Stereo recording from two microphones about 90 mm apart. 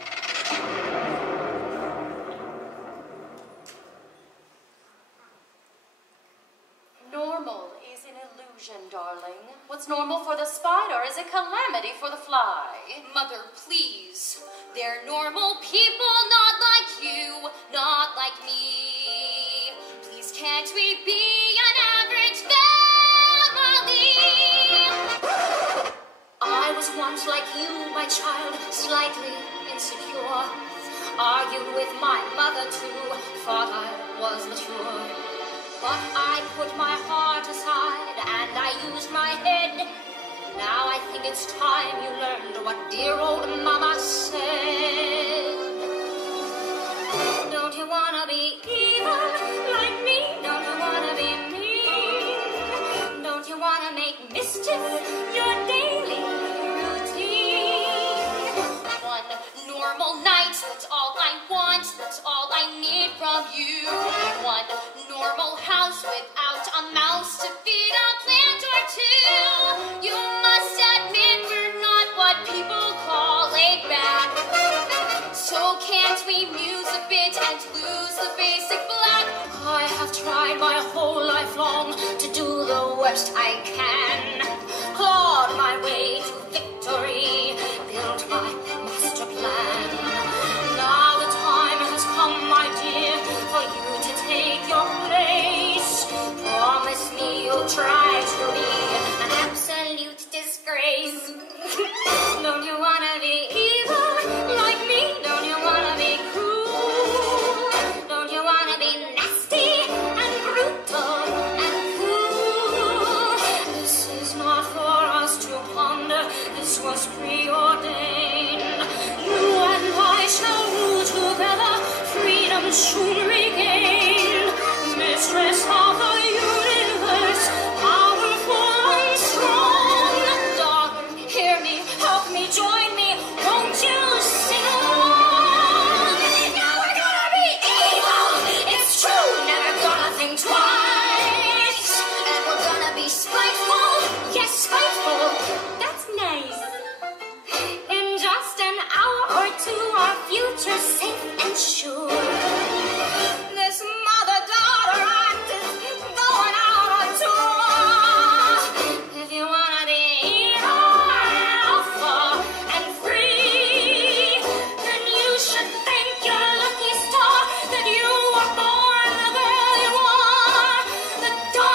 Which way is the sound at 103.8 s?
5° right (ahead or behind).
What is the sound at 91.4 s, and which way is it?
Music, 5° right (ahead or behind).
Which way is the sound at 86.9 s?
5° right (ahead or behind).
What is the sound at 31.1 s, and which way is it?
Music, 5° right (ahead or behind).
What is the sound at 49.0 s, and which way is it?
Music, 5° right (ahead or behind).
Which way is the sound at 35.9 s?
5° right (ahead or behind).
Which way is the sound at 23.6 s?
5° right (ahead or behind).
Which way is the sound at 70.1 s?
Centre (ahead or behind).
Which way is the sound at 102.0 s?
Centre (ahead or behind).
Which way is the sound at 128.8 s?
Centre (ahead or behind).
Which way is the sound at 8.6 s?
5° right (ahead or behind).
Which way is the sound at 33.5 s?
5° right (ahead or behind).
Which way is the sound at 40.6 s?
5° right (ahead or behind).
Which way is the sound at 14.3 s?
5° right (ahead or behind).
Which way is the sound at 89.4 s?
Centre (ahead or behind).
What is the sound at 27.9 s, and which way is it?
Music, 5° right (ahead or behind).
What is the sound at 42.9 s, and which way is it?
Music, 5° right (ahead or behind).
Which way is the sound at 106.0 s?
Centre (ahead or behind).